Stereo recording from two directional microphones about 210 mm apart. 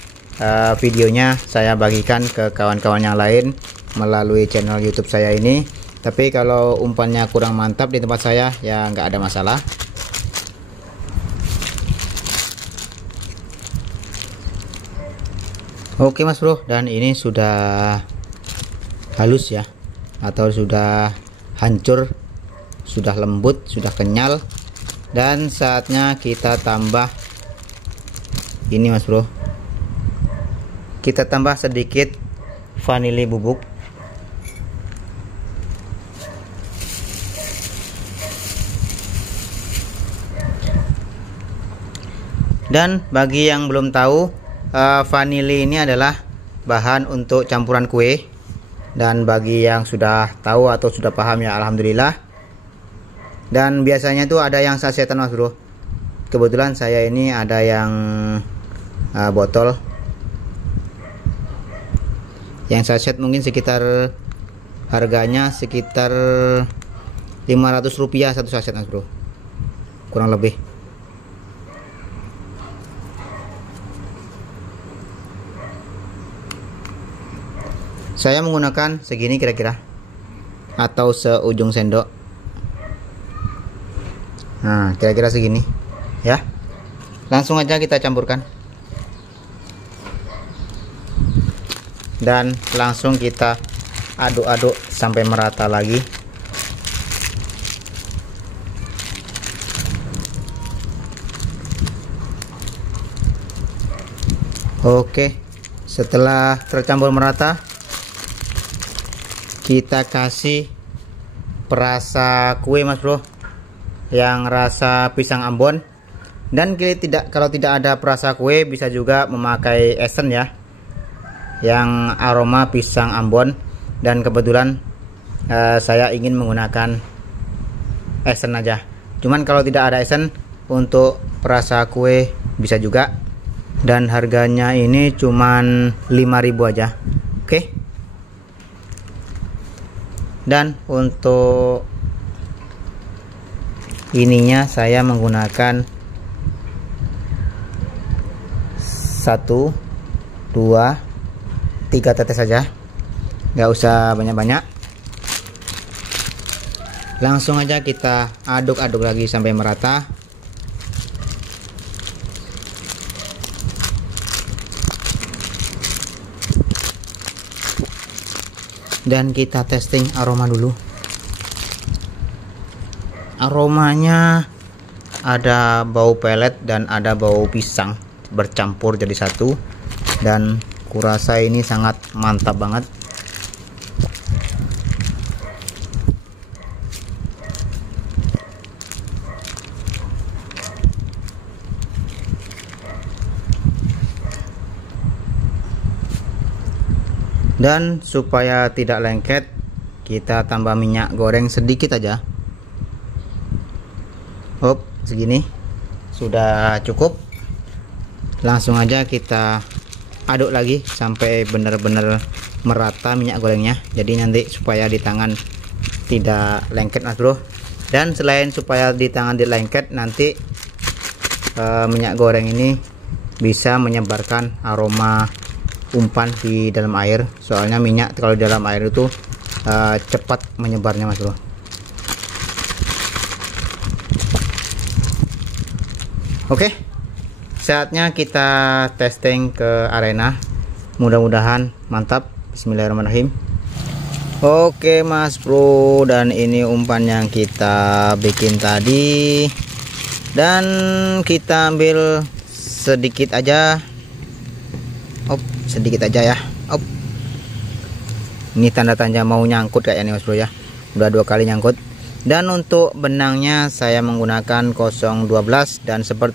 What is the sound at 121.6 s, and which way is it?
Speech, 10° right (ahead or behind).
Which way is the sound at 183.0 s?
15° left (ahead or behind).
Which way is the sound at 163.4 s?
15° left (ahead or behind).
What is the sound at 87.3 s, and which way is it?
Speech, 5° left (ahead or behind).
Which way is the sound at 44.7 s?
Centre (ahead or behind).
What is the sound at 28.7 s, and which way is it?
Speech, 35° right (ahead or behind).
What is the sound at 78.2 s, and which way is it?
Speech, 20° right (ahead or behind).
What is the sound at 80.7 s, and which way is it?
Speech, 25° right (ahead or behind).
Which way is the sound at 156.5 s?
15° left (ahead or behind).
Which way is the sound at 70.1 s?
35° right (ahead or behind).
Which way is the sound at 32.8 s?
5° left (ahead or behind).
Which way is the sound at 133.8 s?
5° right (ahead or behind).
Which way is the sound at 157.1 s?
30° right (ahead or behind).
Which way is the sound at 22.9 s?
25° right (ahead or behind).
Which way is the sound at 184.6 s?
15° left (ahead or behind).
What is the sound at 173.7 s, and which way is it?
Speech, 10° right (ahead or behind).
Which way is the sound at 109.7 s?
20° right (ahead or behind).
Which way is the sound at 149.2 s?
10° left (ahead or behind).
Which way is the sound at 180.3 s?
20° left (ahead or behind).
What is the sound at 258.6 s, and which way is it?
A man's voice, 5° right (ahead or behind).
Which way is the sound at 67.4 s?
35° right (ahead or behind).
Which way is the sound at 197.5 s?
15° right (ahead or behind).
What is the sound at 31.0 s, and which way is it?
Speech, 10° right (ahead or behind).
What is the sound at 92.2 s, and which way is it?
Speech, 10° right (ahead or behind).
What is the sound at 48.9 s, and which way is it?
Speech, 15° right (ahead or behind).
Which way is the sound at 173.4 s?
20° right (ahead or behind).